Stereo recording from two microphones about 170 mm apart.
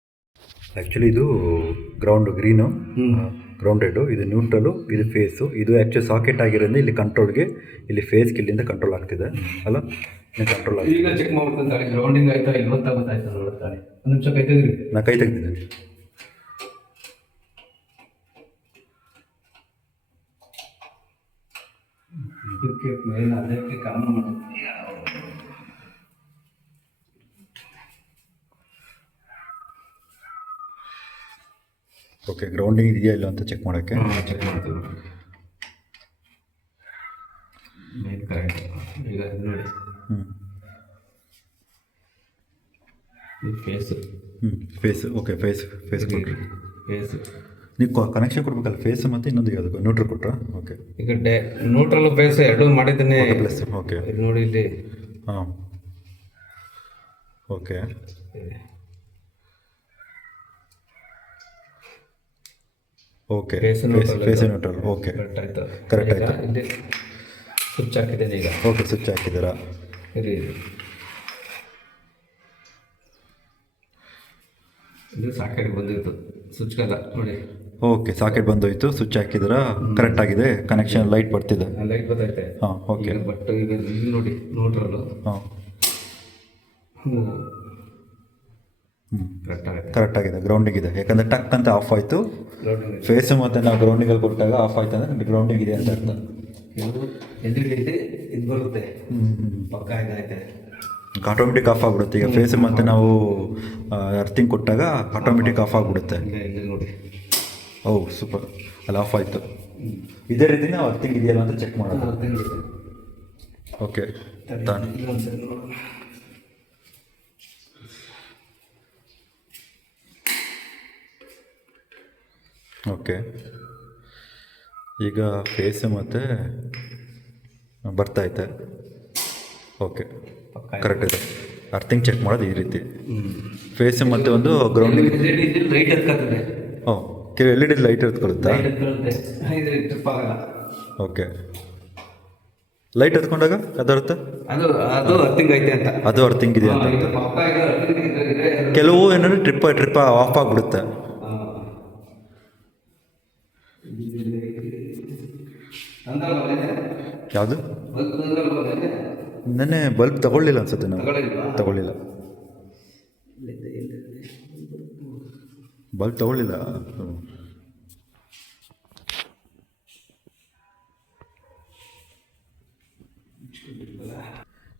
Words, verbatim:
Actually ಇದು ground green, ಗ್ರೌಂಡೆಡು, ಇದು ನ್ಯೂಟ್ರಲು, ಇದು ಫೇಸು. ಇದು ಆ್ಯಕ್ಚುಲಿ ಸಾಕೆಟ್ ಆಗಿರೋದ್ರಿಂದ ಇಲ್ಲಿ ಕಂಟ್ರೋಲ್ಗೆ ಇಲ್ಲಿ ಫೇಸ್ಗೆ ಇಲ್ಲಿಂದ ಕಂಟ್ರೋಲ್ ಆಗ್ತಿದೆ ಅಲ್ಲ, ಕಂಟ್ರೋಲ್ ಆಗಿ ಈಗ ಚೆಕ್ ಮಾಡ್ಕೊಂತಾಳೆ ಗ್ರೌಂಡಿಂಗ್ ಆಯ್ತಾ ಇಲ್ಲಿ ಗೊತ್ತಾಗುತ್ತಾಯ್ತು ನೋಡ್ತಾಳೆ. ಒಂದು ನಿಮಿಷ ಕೈ ತೆಗೆದ್ರಿ, ನಾ ಕೈ ತೆಗೆದಿದ್ದೀನಿ. ಇದಕ್ಕೆ ಮೇನ್ ಅದಕ್ಕೆ ಕಾರಣ ಮಾಡೋದು ಓಕೆ, ಗ್ರೌಂಡಿಂಗ್ ಇದೆಯಾ ಇಲ್ಲ ಅಂತ ಚೆಕ್ ಮಾಡೋಕ್ಕೆ ಚೆಕ್ ಮಾಡ್ತೀವಿ. ಮೇನ್ ಕರೆಕ್ಟ್ ಈಗ ನೋಡಿ, ಹ್ಞೂ ಇದು ಫೇಸು, ಹ್ಞೂ ಫೇಸು ಓಕೆ, ಫೇಸ್ ಫೇಸ್ ಕೊಟ್ಟರೆ ಫೇಸು ನೀವು ಕನೆಕ್ಷನ್ ಕೊಡ್ಬೇಕಲ್ಲ, ಫೇಸ್ ಮತ್ತು ಇನ್ನೊಂದು ಯಾವುದಕ್ಕೆ ನ್ಯೂಟ್ರಲ್ ಕೊಟ್ಟರೆ ಓಕೆ. ಈಗ ಡೇ ನ್ಯೂಟ್ರಲ್ ಫೇಸ್ ಎರಡು ಮಾಡಿದ್ದೇನೆ ಪ್ಲಸ್ ಓಕೆ. ಇದು ನೋಡಿ ಇಲ್ಲಿ ಹಾಂ okay. Okay face face neutral okay, correct ಆಯಿತು ಕರೆಕ್ಟ್ ಆಯಿತು. ಇಲ್ಲಿ ಸ್ವಿಚ್ ಹಾಕಿದ್ದೇನೆ ಈಗ. ಓಕೆ ಸ್ವಿಚ್ ಹಾಕಿದ್ದೀರಾ, ಇರಿ ಇದು ಸಾಕೆಟ್ ಬಂದಿತ್ತು ಸ್ವಿಚ್ಗೆಲ್ಲ ನೋಡಿ. ಓಕೆ ಸಾಕೆಟ್ ಬಂದೋಯ್ತು, ಸ್ವಿಚ್ ಹಾಕಿದ್ದೀರಾ, ಕರೆಕ್ಟ್ ಆಗಿದೆ, ಕನೆಕ್ಷನ್ ಲೈಟ್ ಬರ್ತಿದೆ, ಲೈಟ್ ಬರ್ತೈತೆ. ಹಾಂ ಓಕೆ. ಬಟ್ ಈಗ ಇಲ್ಲಿ ನೋಡಿ ನ್ಯೂಟ್ರಲ್ಲು ಹಾಂ ಹ್ಞೂ ಹ್ಞೂ ಕರೆಕ್ಟ್ ಆಗಿದೆ ಕರೆಕ್ಟ್ ಆಗಿದೆ ಗ್ರೌಂಡಿಂಗ್ ಇದೆ. ಯಾಕಂದರೆ ಟಕ್ ಅಂತ ಆಫ್ ಆಯಿತು ಫೇಸು, ಮತ್ತು ನಾವು ಗ್ರೌಂಡಿಂಗಲ್ಲಿ ಕೊಟ್ಟಾಗ ಆಫ್ ಆಯ್ತು ಅಂದರೆ ಗ್ರೌಂಡಿಂಗ್ ಇದೆ ಅಂತ ಅರ್ಥ. ಇದು ಎದುರಿಗೆ ಇದು ಬರುತ್ತೆ, ಹ್ಞೂ ಪಕ್ಕ ಇದಾಯ್ತೆ, ಆಟೋಮೆಟಿಕ್ ಆಫ್ ಆಗಿಬಿಡುತ್ತೆ. ಈಗ ಫೇಸ್ ಮತ್ತು ನಾವು ಅರ್ಥಿಂಗ್ ಕೊಟ್ಟಾಗ ಆಟೋಮೆಟಿಕ್ ಆಫ್ ಆಗಿಬಿಡುತ್ತೆ ನೋಡಿ. ಓ ಸೂಪರ್, ಅಲ್ಲಿ ಆಫ್ ಆಯಿತು. ಇದೇ ರೀತಿ ನಾವು ಅರ್ಥಿಂಗ್ ಇದೆಯಲ್ಲ ಅಂತ ಚೆಕ್ ಮಾಡೋದು. Okay okay. ಈಗ ಫೇಸ್ ಮತ್ತು ಬರ್ತೈತೆ ಓಕೆ, ಕರೆಕ್ಟ್ ಇದೆ. ಅರ್ಥಿಂಗ್ ಚೆಕ್ ಮಾಡೋದು ಈ ರೀತಿ, ಫೇಸ್ ಮತ್ತು ಒಂದು ಗ್ರೌಂಡಿಂಗ್ ಲೈಟ್ ಎತ್ಕೊಳ್ತದೆ. ಓ ಕೆಲವು L E D light ಎತ್ಕೊಳ್ಳುತ್ತಾ? Okay, light ಎತ್ಕೊಂಡಾಗ ಅದರ್ಥ ಅದು ಅದು ಅರ್ಥಿಂಗ್ ಐತೆ ಅಂತ, ಅದು ಅರ್ಥಿಂಗ್ ಇದೆ ಅಂತ. ಕೆಲವು ಏನಂದರೆ ಟ್ರಿಪ್ ಟ್ರಿಪ್ ಆಫ್ ಆಗಿಬಿಡುತ್ತೆ. ಯಾವುದು ನೆನ್ನೆ ಬಲ್ಬ್ ತಗೊಳ್ಳಿಲ್ಲ ಅನ್ಸುತ್ತೆ ನಾವು, ತಗೊಳ್ಳಿಲ್ಲ ಬಲ್ಬ್ ತಗೊಳ್ಳಿಲ್ಲ.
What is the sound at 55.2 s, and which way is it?
Speech, 5° left (ahead or behind).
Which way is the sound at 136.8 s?
15° left (ahead or behind).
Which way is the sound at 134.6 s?
25° left (ahead or behind).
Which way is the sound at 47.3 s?
Centre (ahead or behind).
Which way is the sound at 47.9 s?
20° left (ahead or behind).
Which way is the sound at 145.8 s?
15° left (ahead or behind).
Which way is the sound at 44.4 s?
10° left (ahead or behind).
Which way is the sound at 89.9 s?
20° left (ahead or behind).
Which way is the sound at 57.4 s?
5° left (ahead or behind).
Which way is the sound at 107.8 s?
15° left (ahead or behind).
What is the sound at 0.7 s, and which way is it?
Speech, 15° left (ahead or behind).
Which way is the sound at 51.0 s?
90° left.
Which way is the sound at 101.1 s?
15° left (ahead or behind).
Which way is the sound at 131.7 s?
10° left (ahead or behind).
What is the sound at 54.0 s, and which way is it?
Speech, 90° left.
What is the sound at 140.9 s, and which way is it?
A man's voice, 10° left (ahead or behind).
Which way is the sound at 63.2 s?
10° left (ahead or behind).